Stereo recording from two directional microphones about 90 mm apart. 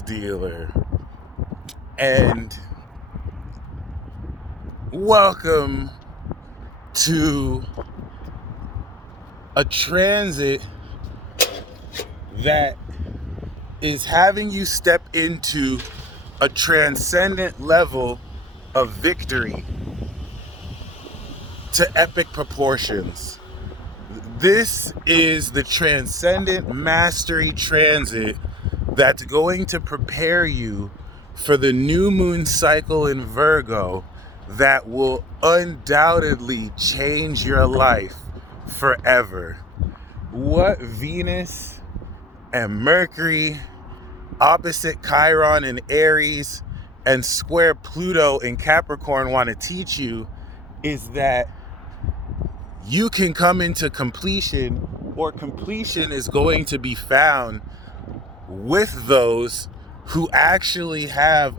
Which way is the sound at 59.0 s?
60° right (ahead or behind).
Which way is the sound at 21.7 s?
45° right (ahead or behind).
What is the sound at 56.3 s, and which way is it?
Speech, 80° right.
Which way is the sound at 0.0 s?
40° right (ahead or behind).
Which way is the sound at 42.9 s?
35° right (ahead or behind).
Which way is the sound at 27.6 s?
75° right (ahead or behind).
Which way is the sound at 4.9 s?
40° right (ahead or behind).